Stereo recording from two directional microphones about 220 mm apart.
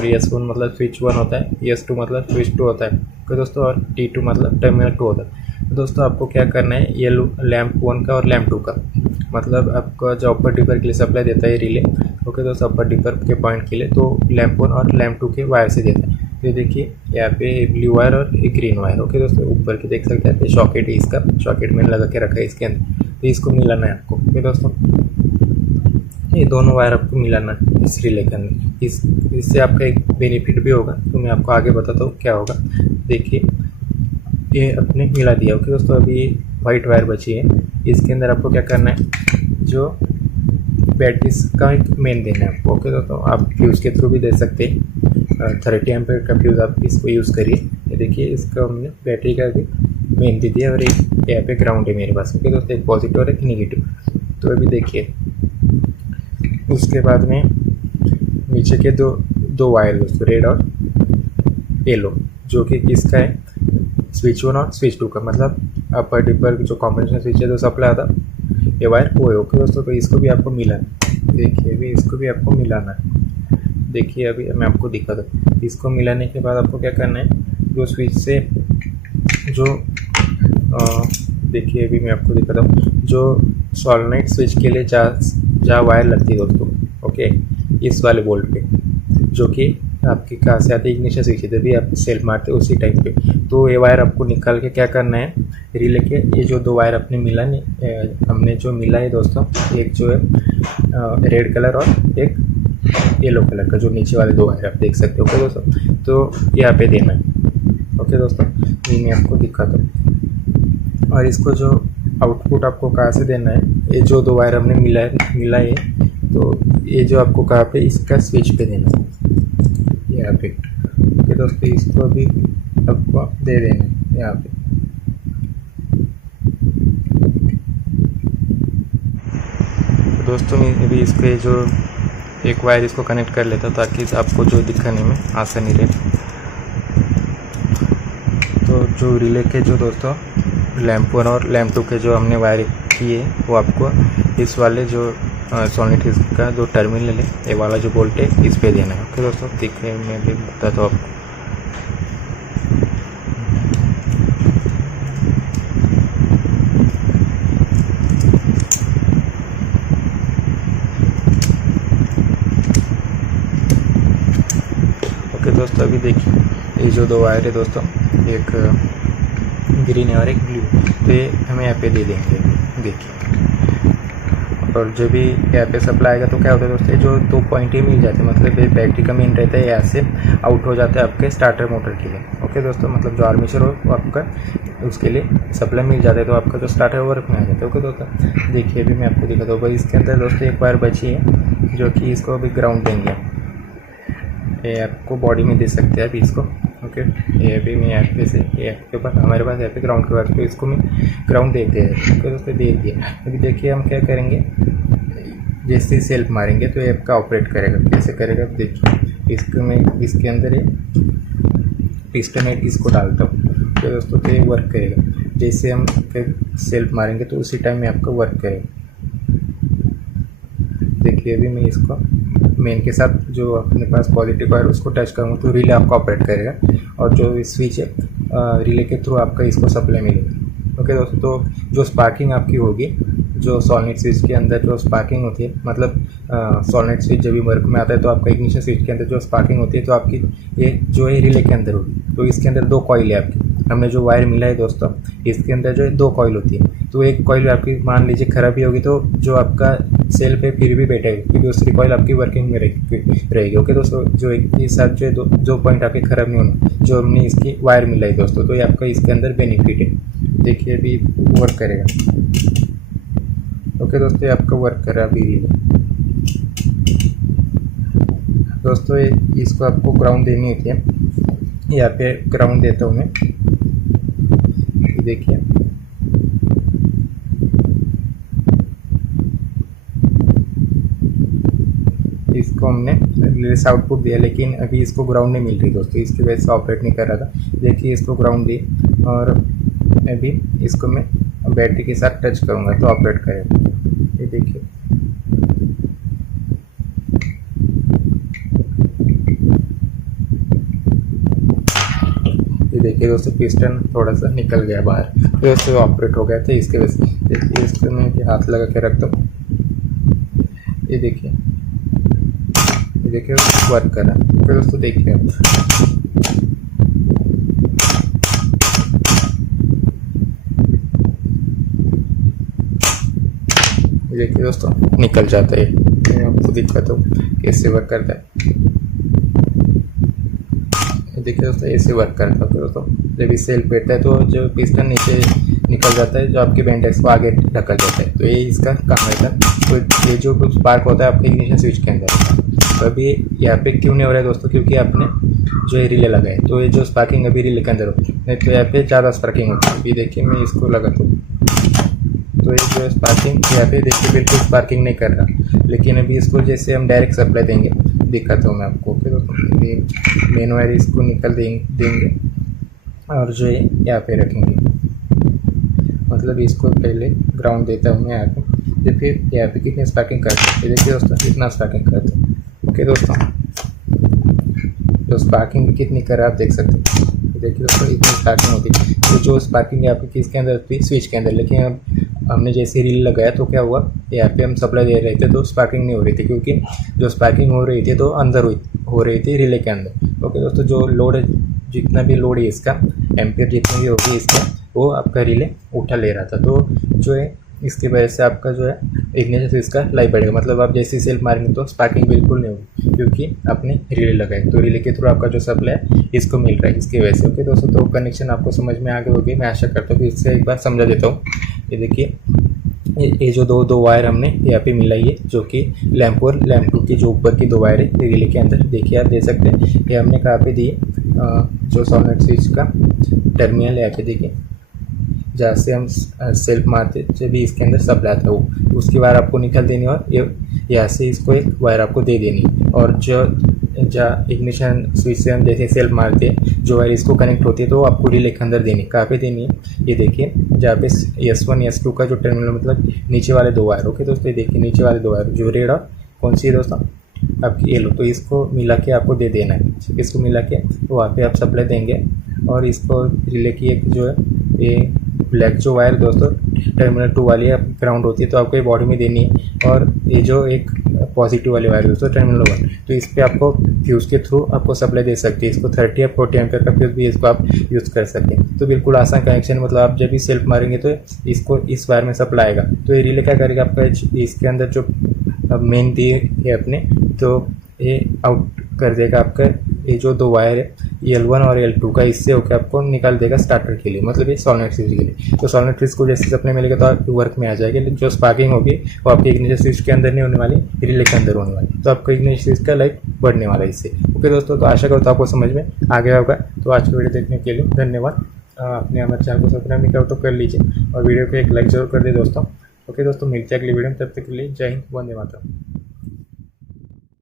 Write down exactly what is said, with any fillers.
S one मतलब switch one होता है, एस टू मतलब स्विच टू होता है तो दोस्तों, और टी टू मतलब टर्मिनल टू होता है। तो दोस्तों आपको क्या करना है, ये लैम्प वन का और लैम्प टू का मतलब आपका जो अपर डिपर के लिए सप्लाई देता है रिले, ओके दोस्तों, अपर डिपर के पॉइंट के लिए तो लैम्प वन और लैम्प टू के वायर से देता है। तो देखिए यहाँ पे ब्लू वायर और एक ग्रीन वायर, ओके दोस्तों, ऊपर के देख सकते हैं सॉकेट है इसका, सॉकेट मैंने लगा के रखा है इसके अंदर, तो इसको मिलाना है आपको। ओके दोस्तों, ये दोनों वायर आपको मिलाना है इस रिले के अंदर। इस इससे आपका एक बेनिफिट भी होगा, तो मैं आपको आगे बताता हूँ क्या होगा। देखिए ये अपने मिला दिया, ओके दोस्तों। अभी वाइट वायर बची है, इसके अंदर आपको क्या करना है, जो बैटरीज का एक मेन देना है आपको। ओके दोस्तों, आप फ्यूज़ के थ्रू भी दे सकते हैं, थर्टी एम्पेयर का फ्यूज़ आप इसको यूज़ करिए। ये देखिए इसका हमने बैटरी का भी मेन दे दिया और एक यहाँ पे ग्राउंड है मेरे पास। ओके दोस्तों, एक पॉजिटिव और एक निगेटिव। तो अभी देखिए उसके बाद में नीचे के दो दो वायर दोस्तों, रेड और येलो, जो कि किसका है, स्विच वन और स्विच टू का, मतलब अपर डिपर जो कॉम्बिनेशन स्विच है तो सप्लाई आता ये वायर वो है। ओके दोस्तों, तो इसको भी आपको मिलाना है। देखिए अभी इसको भी आपको मिलाना है। देखिए अभी मैं आपको दिखा दूँ, इसको मिलाने के बाद आपको क्या करना है, जो स्विच से जो आ, देखिए अभी मैं आपको दिखाता हूँ, जो सॉलोनाइड स्विच के लिए जहाँ जहाँ वायर लगती है दोस्तों, ओके, इस वाले बोल्ट पे, जो कि आपके कहाँ से आती है, इग्निशन स्विच है, भी आप सेल्फ मारते हो उसी टाइम पे। तो ये वायर आपको निकाल के क्या करना है, रिले के ये जो दो वायर अपने मिला नहीं हमने जो मिला है दोस्तों, एक जो है रेड कलर और एक येलो कलर का, जो नीचे वाले दो वायर आप देख सकते हो। ओके दोस्तों, तो यहाँ पे देना है। ओके दोस्तों, ये मैं आपको दिखाता हूँ। और इसको जो आउटपुट आपको कहाँ से देना है, ये जो दो वायर हमने मिला है मिला है तो ये जो आपको कहाँ पे, इसका स्विच पे देना है यहाँ पे। ओके दोस्तों, इसको भी आपको दे देना है यहाँ पे। दोस्तों मैं अभी इसके जो एक वायर इसको कनेक्ट कर लेता ताकि आपको जो दिखाने में आसानी रहे। तो जो रिले के जो दोस्तों लैम्प वन और लैम्प टू के जो हमने वायर किए वो आपको इस वाले जो सॉलिड का जो टर्मिनल है, ये वाला जो बोल्ट है इस पे देना है। ओके दोस्तों, देखिए मैं भी बताता हूँ आपको। ओके दोस्तों, अभी देखिए ये जो दो वायर है दोस्तों, एक ग्रीन है और एक ब्लू, तो ये हमें यहाँ पे दे देंगे। देखिए, और जब भी यहाँ पे सप्लाई आएगा तो क्या होता है दोस्तों, जो दो पॉइंट ही मिल जाते हैं, मतलब ये बैटरी का मेन रहता है, यहाँ से आउट हो जाता है आपके स्टार्टर मोटर के लिए। ओके दोस्तों, मतलब जो आर्मेचर हो वो आपका उसके लिए सप्लाई मिल जाता है, तो आपका जो स्टार्टर वर्क में आ जाता है। ओके दोस्तों, देखिए अभी मैं आपको दिखाता हूँ। भाई इसके अंदर दोस्तों एक वायर बची है, जो कि इसको अभी ग्राउंड देंगे, ये आपको बॉडी में दे सकते हैं अभी इसको। ओके, ये भी मैं यहाँ पे से ये के ऊपर हमारे पास यहाँ पे ग्राउंड के बाद तो इसको मैं ग्राउंड देते हैं। ओके दोस्तों, दे दिया। अभी देखिए हम क्या करेंगे, जैसे ही सेल्फ मारेंगे तो ये आपका ऑपरेट करेगा। कैसे करेगा देखिए, इसको मैं इसके अंदर ये पिस्टनेट इसको डालता हूँ। तो दोस्तों तो ये वर्क करेगा, जैसे हम सेल्फ मारेंगे तो उसी टाइम में आपका वर्क करेगा। देखिए अभी मैं इसको मेन के साथ जो अपने पास पॉजिटिव वायर उसको टच करूँगा तो रिले आपको ऑपरेट करेगा, और जो स्विच है रिले के थ्रू आपका इसको सप्लाई मिलेगा। ओके दोस्तों, तो जो स्पार्किंग आपकी होगी, जो सॉलिड स्विच के अंदर जो स्पार्किंग होती है, मतलब सॉलिड स्विच जब भी वर्क में आता है तो आपका इग्निशन स्विच के अंदर जो स्पार्किंग होती है तो आपकी ये जो है रिले के अंदर होगी। तो इसके अंदर दो कॉइल है आपकी, हमने जो वायर मिला है दोस्तों, इसके अंदर जो है दो कॉइल होती है। तो एक कॉइल आपकी मान लीजिए खराब भी होगी तो जो आपका सेल पे फिर भी बैठेगी, क्योंकि दूसरी कॉइल आपकी वर्किंग में रहेगी। ओके दोस्तों, जो एक के साथ जो है दो जो पॉइंट आपके खराब नहीं होना, जो हमने इसकी वायर मिला है दोस्तों, तो ये आपका इसके अंदर बेनिफिट है। देखिए अभी वर्क करेगा। ओके दोस्तों, आपका वर्क कर रहा है अभी रिले। दोस्तों इसको आपको ग्राउंड देनी होती है, यहाँ पे ग्राउंड देता हूँ मैं, देखिए इसको हमने रिलेस आउटपुट दिया, लेकिन अभी इसको ग्राउंड नहीं मिल रही दोस्तों, इसकी वजह से ऑपरेट नहीं कर रहा था। देखिए इसको ग्राउंड दी और अभी इसको मैं बैटरी के साथ टच करूँगा तो ऑपरेट करेगा। ये देखिए ये देखिए दोस्तों पिस्टन थोड़ा सा निकल गया बाहर, फिर उससे ऑपरेट हो गया था इसके वजह से। देखिए इसको मैं हाथ लगा के रखता हूँ, ये देखिए ये देखिए वर्क कर रहा है। फिर दोस्तों देखिए देखिए दोस्तों निकल जाता है, मैं आपको दिखाता हूँ कैसे वर्क करता है। देखिए दोस्तों ऐसे वर्क करता है दोस्तों, जब इस सेल बैठता है तो जो पिस्टन नीचे निकल जाता है, जो आपके बेंडेक्स को आगे ढकल जाता है, तो ये इसका काम रहता है। तो ये जो कुछ स्पार्क होता है आपके इग्निशन स्विच के अंदर। तो अभी यहाँ पे क्यों नहीं हो रहा है दोस्तों, क्योंकि आपने जो है रिले लगाए, तो ये जो स्पार्किंग अभी रिले के अंदर होती है, नहीं तो यहाँ पे ज़्यादा स्पार्किंग होती है। अभी देखिए मैं इसको लगाता हूँ तो ये जो स्पार्किंग यहाँ पे देखिए बिल्कुल स्पार्किंग नहीं कर रहा, लेकिन अभी इसको जैसे हम डायरेक्ट सप्लाई देंगे, दिखाता हूँ मैं आपको। फिर दोस्तों मेन वायर इसको निकल देंगे और जो है यहाँ पे रखेंगे, मतलब इसको पहले ग्राउंड देता हूँ मैं यहाँ पे, तो फिर यहाँ पे कितनी स्पार्किंग करते हैं देखिए दोस्तों, कितना स्पार्किंग करते हैं। ओके दोस्तों, तो स्पार्किंग कितनी कर आप देख सकते हैं, देखिए दोस्तों इतनी स्पार्किंग होती है। तो जो स्पार्किंग यहाँ पे किसके अंदर होती है, स्विच के अंदर, लेकिन अब हमने जैसे रील लगाया तो क्या हुआ, यहाँ पे हम सप्लाई दे रहे थे तो स्पार्किंग नहीं हो रही थी, क्योंकि जो स्पार्किंग हो रही थी तो अंदर हुई हो रही थी रिले के अंदर। ओके दोस्तों, जो लोड जितना भी लोड है इसका, एम्पियर जितनी भी होगी इसका, वो आपका रिले उठा ले रहा था। तो जो है इसकी वजह से आपका जो है इग्निशन स्विच का लाइफ बढ़ेगा, मतलब आप जैसे सेल्फ मारेंगे तो स्पार्किंग बिल्कुल नहीं होगी, क्योंकि आपने रिले लगाए, तो रिले के थ्रू आपका जो सप्लाई इसको मिल रहा है इसकी वजह से। ओके दोस्तों, तो कनेक्शन आपको समझ में आ गई होगी, मैं आशा करता हूँ कि इससे एक बार समझा देता हूँ। ये देखिए ये जो दो दो वायर हमने यहाँ पे मिलाई है, जो कि लैंप और लैंप टू की जो ऊपर की दो वायर है रिले के अंदर, देखिए आप दे सकते हैं। ये हमने कहाँ पे दी, जो सॉलिड स्विच का टर्मिनल यहाँ पे देखिए, जहाँ से हम सेल्फ मारते जब भी इसके अंदर सप्लाई आता हो, उसकी वायर आपको निकाल देनी और ये यहाँ से इसको एक वायर आपको दे देनी, और जो जहाँ इग्निशन स्विच से हम जैसे सेल्फ मारते हैं जो वायर इसको कनेक्ट होती है तो आपको रिले के अंदर देनी। कहाँ पे देनी है, ये देखिए जहाँ पे एस वन एस टू का जो टर्मिनल, मतलब नीचे वाले दो वायर। ओके दोस्तों, ये देखिए नीचे वाले दो वायर जो रेड और कौन सी है दोस्तों आपकी येलो, तो इसको मिला के आपको दे देना है। इसको मिला के तो वहाँ पे आप सप्लाई देंगे, और इसको रिले की एक जो है ये ब्लैक जो वायर दोस्तों टर्मिनल टू वाली ग्राउंड होती है तो आपको ये बॉडी में देनी है, और ये जो एक पॉजिटिव वाली वायर दोस्तों टर्मिनल वन, तो इस पर आपको फ्यूज़ के थ्रू आपको सप्लाई दे सकते हैं। इसको थर्टी या फोर्टी एम्पियर का फ्यूज़ भी इसको आप यूज़ कर सकते हैं। तो बिल्कुल आसान कनेक्शन, मतलब आप जब भी सेल्फ मारेंगे तो इसको इस वायर में सप्लाई आएगा, तो ये रिले क्या करेगा आपका इसके अंदर जो मेन दी है अपने, तो ये आउट कर देगा आपका ये जो दो वायर है एल वन और एल टू का, इससे होकर आपको निकाल देगा स्टार्टर के लिए, मतलब ये सॉलिड स्विच के लिए। तो सॉलिड स्विच को जैसे सप्लाई मिलेगा तो आप वर्क में आ जाएगा, लेकिन जो स्पार्किंग होगी वो आपके इग्निशन स्विच के अंदर नहीं होने वाली, रिले के अंदर होने वाली, तो आपका इग्निशन स्विच का लाइफ बढ़ने वाला है इससे। ओके दोस्तों, तो आशा करता हूँ आपको समझ में आ गया होगा। तो आज का वीडियो देखने के लिए धन्यवाद। आपने हमारे चैनल को सब्सक्राइब नहीं करो तो कर लीजिए, और वीडियो को एक लाइक जरूर कर दे दोस्तों। ओके दोस्तों, मिलते हैं अगली वीडियो में, तब तक के लिए जय हिंद, वंदे मातरम।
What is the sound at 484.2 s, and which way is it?
Speech, 25° right (ahead or behind).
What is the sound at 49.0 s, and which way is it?
Speech, centre (ahead or behind).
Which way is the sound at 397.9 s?
20° right (ahead or behind).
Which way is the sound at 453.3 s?
15° right (ahead or behind).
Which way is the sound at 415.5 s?
25° right (ahead or behind).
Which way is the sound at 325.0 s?
30° right (ahead or behind).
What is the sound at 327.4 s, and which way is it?
Speech, 25° right (ahead or behind).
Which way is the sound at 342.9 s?
20° right (ahead or behind).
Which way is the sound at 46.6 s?
10° left (ahead or behind).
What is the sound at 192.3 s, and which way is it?
A man's voice, 15° right (ahead or behind).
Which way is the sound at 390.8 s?
20° right (ahead or behind).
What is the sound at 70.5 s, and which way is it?
Speech, centre (ahead or behind).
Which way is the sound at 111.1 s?
5° right (ahead or behind).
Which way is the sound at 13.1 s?
Centre (ahead or behind).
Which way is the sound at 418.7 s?
20° right (ahead or behind).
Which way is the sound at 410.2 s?
20° right (ahead or behind).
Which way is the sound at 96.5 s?
5° right (ahead or behind).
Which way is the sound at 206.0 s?
10° right (ahead or behind).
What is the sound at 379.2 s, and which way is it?
Speech, 20° right (ahead or behind).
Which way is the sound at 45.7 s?
15° left (ahead or behind).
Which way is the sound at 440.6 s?
20° right (ahead or behind).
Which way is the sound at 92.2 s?
5° left (ahead or behind).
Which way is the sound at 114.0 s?
20° right (ahead or behind).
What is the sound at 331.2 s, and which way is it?
Speech, 15° right (ahead or behind).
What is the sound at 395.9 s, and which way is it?
Speech, centre (ahead or behind).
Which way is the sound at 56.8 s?
Centre (ahead or behind).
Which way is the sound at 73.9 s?
5° left (ahead or behind).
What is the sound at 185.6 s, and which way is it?
A man's voice, 10° right (ahead or behind).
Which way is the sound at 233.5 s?
15° right (ahead or behind).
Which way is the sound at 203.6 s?
10° right (ahead or behind).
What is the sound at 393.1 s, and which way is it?
Speech, 20° right (ahead or behind).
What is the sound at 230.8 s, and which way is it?
Speech, 15° right (ahead or behind).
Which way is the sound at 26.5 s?
5° left (ahead or behind).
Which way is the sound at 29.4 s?
5° left (ahead or behind).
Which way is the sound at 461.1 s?
20° right (ahead or behind).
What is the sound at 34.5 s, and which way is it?
Speech, 5° left (ahead or behind).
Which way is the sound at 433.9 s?
10° right (ahead or behind).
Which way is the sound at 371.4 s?
20° right (ahead or behind).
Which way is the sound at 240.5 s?
15° right (ahead or behind).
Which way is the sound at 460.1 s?
20° right (ahead or behind).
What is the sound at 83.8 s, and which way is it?
Speech, 5° left (ahead or behind).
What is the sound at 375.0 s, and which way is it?
Speech, 20° right (ahead or behind).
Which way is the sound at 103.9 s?
5° right (ahead or behind).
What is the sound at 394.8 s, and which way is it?
Speech, 20° right (ahead or behind).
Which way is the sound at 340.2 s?
20° right (ahead or behind).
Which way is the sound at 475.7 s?
15° right (ahead or behind).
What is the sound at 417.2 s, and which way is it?
Speech, 5° right (ahead or behind).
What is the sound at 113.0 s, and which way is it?
Speech, 10° left (ahead or behind).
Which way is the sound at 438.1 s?
20° right (ahead or behind).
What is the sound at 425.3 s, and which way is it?
Speech, 25° right (ahead or behind).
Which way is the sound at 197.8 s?
5° left (ahead or behind).